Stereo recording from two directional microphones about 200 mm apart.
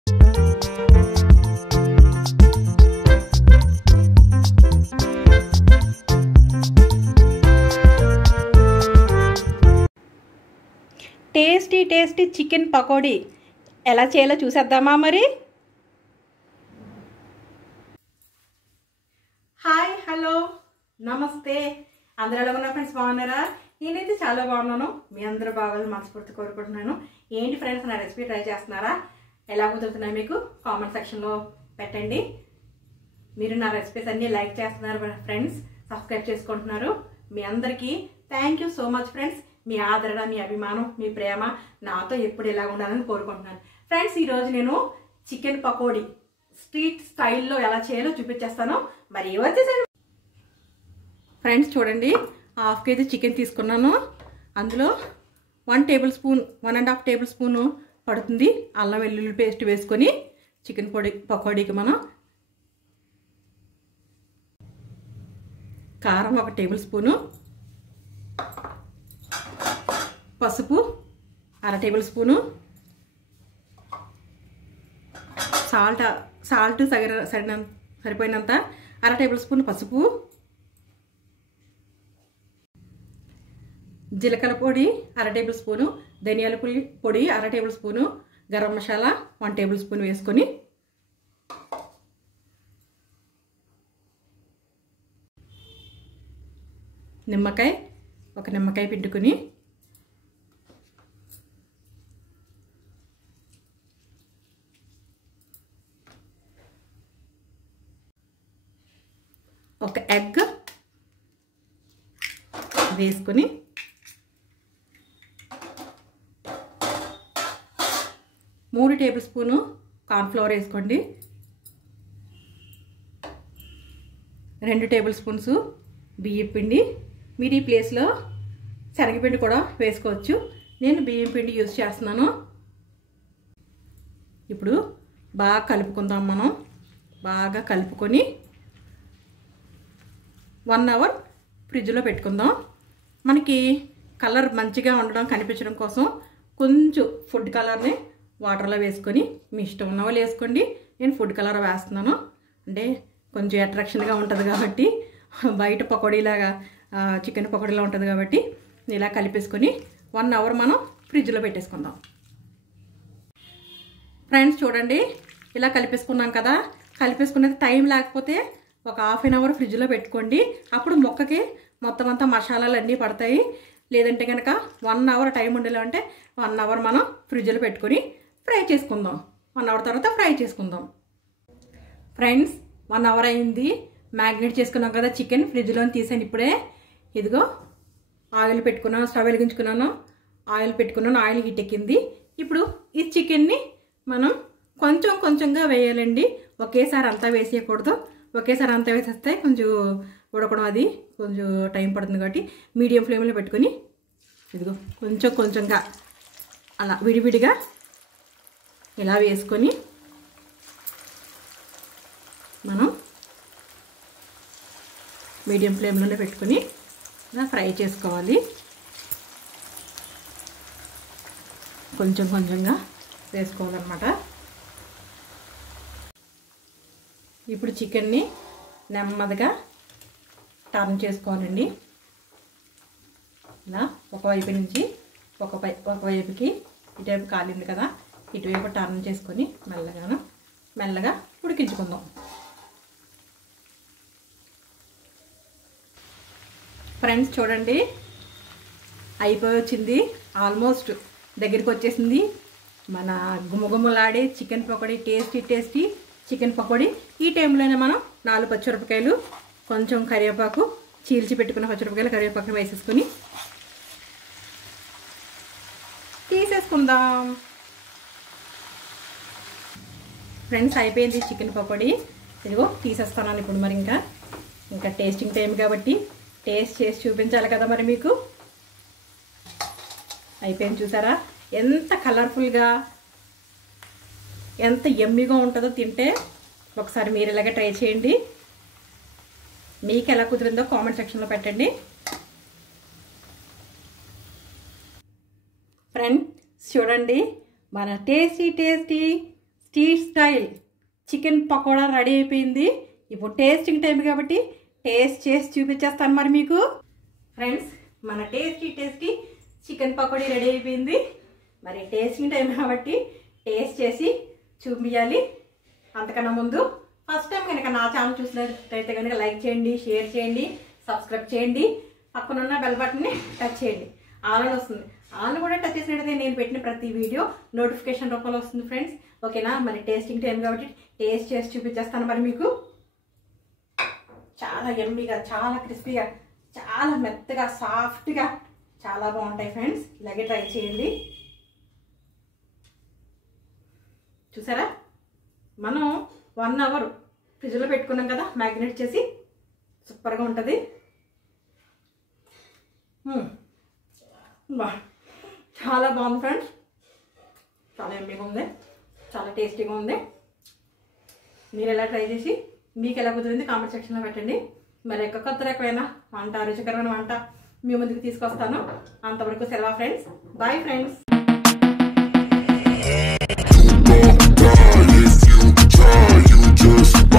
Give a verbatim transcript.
Tasty tasty chicken pakodi ఎలా చేయాలో చూసేద్దామా మరి. హాయ్, హలో, నమస్తే. అందరూ ఎలా ఉన్నారు ఫ్రెండ్స్? బాగున్నారా? నేనైతే చాలా బాగున్నాను. మీ అందరూ బాగాలని మనస్ఫూర్తి కోరుకుంటున్నాను. ఏంటి ఫ్రెండ్స్, నా రెసిపీ ట్రై చేస్తున్నారా? ఎలా కుదురుతున్నాయి మీకు కామెంట్ సెక్షన్లో పెట్టండి. మీరు నా రెసిపీస్ అన్నీ లైక్ చేస్తున్నారు ఫ్రెండ్స్, సబ్స్క్రైబ్ చేసుకుంటున్నారు. మీ అందరికీ thank you so much friends. మీ ఆదరణ, మీ అభిమానం, మీ ప్రేమ నాతో ఎప్పుడు ఎలా ఉండాలని కోరుకుంటున్నాను ఫ్రెండ్స్. ఈరోజు నేను చికెన్ పకోడీ స్ట్రీట్ స్టైల్లో ఎలా చేయాలో చూపించేస్తాను. మరి వచ్చేసండి ఫ్రెండ్స్. చూడండి, హాఫ్ కేజీ చికెన్ తీసుకున్నాను. అందులో one table spoon one and half table spoon పడుతుంది అల్లం వెల్లుల్లి పేస్ట్ వేసుకొని చికెన్ పొడి పకోడీకి మనం కారం ఒక టేబుల్ స్పూను, పసుపు అర టేబుల్ స్పూను, సాల్ట్ సాల్ట్ సగర సరిన సరిపోయినంత అర టేబుల్ స్పూన్ పసుపు, జీలకర్ర పొడి అర టేబుల్ స్పూను, ధనియాల పొడి పొడి అర table spoon, garam masala one table spoon వేసుకొని నిమ్మకాయ ఒక నిమ్మకాయ పిండుకొని ఒక ఎగ్ వేసుకొని మూడు టేబుల్ స్పూను కార్న్ఫ్లవర్ వేసుకోండి, రెండు టేబుల్ స్పూన్స్ బియ్యం పిండి. మీరు ఈ ప్లేస్లో శనగపిండి కూడా వేసుకోవచ్చు. నేను బియ్యం పిండి యూజ్ చేస్తున్నాను. ఇప్పుడు బాగా కలుపుకుందాం. మనం బాగా కలుపుకొని వన్ అవర్ ఫ్రిడ్జ్లో పెట్టుకుందాం. మనకి కలర్ మంచిగా ఉండడం కనిపించడం కోసం కొంచెం ఫుడ్ కలర్ని వాటర్లో వేసుకొని, మీ ఇష్టం ఉన్న వాళ్ళు వేసుకోండి. నేను ఫుడ్ కలర్ వేస్తున్నాను, అంటే కొంచెం అట్రాక్షన్గా ఉంటుంది కాబట్టి, బయట పకోడీలాగా చికెన్ పకోడీలా ఉంటుంది కాబట్టి ఇలా కలిపేసుకొని వన్ అవర్ మనం ఫ్రిడ్జ్లో పెట్టేసుకుందాం. ఫ్రెండ్స్ చూడండి, ఇలా కలిపేసుకున్నాం కదా. కలిపేసుకునేది టైం లేకపోతే ఒక హాఫ్ అన్ అవర్ ఫ్రిడ్జ్లో పెట్టుకోండి. అప్పుడు మొక్కకి మొత్తం అంతా మసాలాలు అన్నీ పడతాయి. లేదంటే కనుక వన్ అవర్ టైం ఉండేలా అంటే వన్ అవర్ మనం ఫ్రిడ్జ్లో పెట్టుకొని ఫ్రై చేసుకుందాం. వన్ అవర్ తర్వాత ఫ్రై చేసుకుందాం. ఫ్రెండ్స్ వన్ అవర్ అయింది. మ్యాగ్నేట్ చేసుకున్నాం కదా చికెన్, ఫ్రిడ్జ్లో తీసాను ఇప్పుడే. ఇదిగో ఆయిల్ పెట్టుకున్నాను, స్టవ్ వెలిగించుకున్నాను, ఆయిల్ పెట్టుకున్నాను, ఆయిల్ హీట్ ఎక్కింది. ఇప్పుడు ఈ చికెన్ని మనం కొంచెం కొంచెంగా వేయాలండి. ఒకేసారి అంతా వేసేయకూడదు. ఒకేసారి అంతా వేసేస్తే కొంచెం ఉడకడం అది కొంచెం టైం పడుతుంది కాబట్టి మీడియం ఫ్లేమ్లో పెట్టుకొని ఇదిగో కొంచెం కొంచెంగా అలా విడివిడిగా ఇలా వేసుకొని మనం మీడియం ఫ్లేమ్లోనే పెట్టుకొని ఇలా ఫ్రై చేసుకోవాలి. కొంచెం కొంచెంగా వేసుకోవాలన్నమాట. ఇప్పుడు చికెన్ని నెమ్మదిగా టర్న్ చేసుకోవాలండి. ఇలా ఒకవైపు నుంచి ఒక ఒకవైపుకి ఇటువైపు కాలింది కదా, ఇటువైపు టర్న్ చేసుకొని మెల్లగా మెల్లగా ఉడికించుకుందాం. ఫ్రెండ్స్ చూడండి, అయిపోయి వచ్చింది, ఆల్మోస్ట్ దగ్గరికి వచ్చేసింది మన గుమగుమలాడే chicken pakodi. Tasty tasty chicken pakodi. ఈ టైంలోనే మనం నాలుగు పచ్చిమిరపకాయలు, కొంచెం కరివేపాకు, చీల్చి పెట్టుకున్న పచ్చిమిరపకాయలు కరివేపాకు వేసేసుకొని తీసేసుకుందాం. ఫ్రెండ్స్ అయిపోయింది చికెన్ పకోడీ. ఇదిగో తీసేస్తున్నాను ఇప్పుడు. మరి ఇంకా ఇంకా టేస్టింగ్ టైం కాబట్టి టేస్ట్ చేసి చూపించాలి కదా మరి మీకు. అయిపోయింది చూసారా, ఎంత కలర్ఫుల్గా ఎంత యమ్మీగా ఉంటుందో తింటే. ఒకసారి మీరు ఇలాగే ట్రై చేయండి. మీకు ఎలా కుదిరిందో కామెంట్ సెక్షన్లో పెట్టండి. ఫ్రెండ్స్ చూడండి, మన tasty tasty street style chicken pakoda ready అయిపోయింది. ఇప్పుడు టేస్టింగ్ టైం కాబట్టి టేస్ట్ చేసి చూపించేస్తాను మరి మీకు. ఫ్రెండ్స్ మన tasty tasty chicken pakodi ready అయిపోయింది. మరి టేస్టింగ్ టైం కాబట్టి టేస్ట్ చేసి చూపించాలి. అంతకన్నా ముందు ఫస్ట్ టైం కనుక నా ఛానల్ చూసినట్టయితే కనుక లైక్ చేయండి, షేర్ చేయండి, సబ్స్క్రైబ్ చేయండి, పక్కనున్న బెల్ బటన్ని టచ్ చేయండి. ఆల్ వస్తుంది. ఆల్ కూడా టచ్ చేసినట్టయితే నేను పెట్టిన ప్రతి వీడియో నోటిఫికేషన్ రూపంలో వస్తుంది ఫ్రెండ్స్. ఓకేనా, మరి టేస్టింగ్ టైం కాబట్టి టేస్ట్ చేసి చూపించేస్తాను మరి మీకు. చాలా యమ్మీగా, చాలా క్రిస్పీగా, చాలా మెత్తగా, సాఫ్ట్గా చాలా బాగుంటాయి ఫ్రెండ్స్. ఇలాగే ట్రై చేయండి. చూసారా, మనం వన్ అవర్ ఫ్రిడ్జ్లో పెట్టుకున్నాం కదా మ్యాగ్నేట్ చేసి. సూపర్గా ఉంటుంది. చాలా బాగుంది ఫ్రెండ్స్. చాలా యమ్మీగా ఉంది, చాలా టేస్టీగా ఉంది. మీరు ఎలా ట్రై చేసి మీకు ఎలా కుదిరింది కామెంట్ సెక్షన్లో పెట్టండి. మరి ఎక్క కొత్త రకమైన వంట, రుచికరమైన వంట మీ ముందుకు తీసుకొస్తాను. అంతవరకు సెలవు ఫ్రెండ్స్. Bye friends.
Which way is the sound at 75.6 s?
60° right (ahead or behind).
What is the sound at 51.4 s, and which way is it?
Speech, 50° right (ahead or behind).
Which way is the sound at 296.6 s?
40° right (ahead or behind).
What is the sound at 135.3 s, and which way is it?
Speech, 55° right (ahead or behind).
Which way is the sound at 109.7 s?
60° right (ahead or behind).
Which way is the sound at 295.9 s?
35° right (ahead or behind).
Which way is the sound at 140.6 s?
55° right (ahead or behind).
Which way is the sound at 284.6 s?
60° right (ahead or behind).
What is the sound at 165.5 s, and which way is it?
Speech, 55° right (ahead or behind).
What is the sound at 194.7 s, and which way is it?
A woman's voice, 55° right (ahead or behind).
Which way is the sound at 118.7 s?
50° right (ahead or behind).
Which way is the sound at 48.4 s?
10° left (ahead or behind).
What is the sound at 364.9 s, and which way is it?
A woman's voice, 10° left (ahead or behind).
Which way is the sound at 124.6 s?
50° right (ahead or behind).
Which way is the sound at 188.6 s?
55° right (ahead or behind).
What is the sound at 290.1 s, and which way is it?
Speech, 60° right (ahead or behind).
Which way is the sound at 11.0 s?
Centre (ahead or behind).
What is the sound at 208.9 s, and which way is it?
A woman's voice, 60° right (ahead or behind).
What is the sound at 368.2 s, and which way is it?
A woman's voice, 5° left (ahead or behind).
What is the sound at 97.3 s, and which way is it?
Speech, 55° right (ahead or behind).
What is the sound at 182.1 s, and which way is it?
A woman's voice, 45° right (ahead or behind).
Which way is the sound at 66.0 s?
55° right (ahead or behind).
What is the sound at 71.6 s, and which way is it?
Speech, 55° right (ahead or behind).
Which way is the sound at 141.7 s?
55° right (ahead or behind).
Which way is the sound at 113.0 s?
60° right (ahead or behind).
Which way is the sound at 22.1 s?
10° left (ahead or behind).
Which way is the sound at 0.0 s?
Centre (ahead or behind).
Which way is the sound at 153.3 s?
60° right (ahead or behind).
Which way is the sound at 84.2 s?
50° right (ahead or behind).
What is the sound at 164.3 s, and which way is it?
Speech, 55° right (ahead or behind).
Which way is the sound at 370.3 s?
10° left (ahead or behind).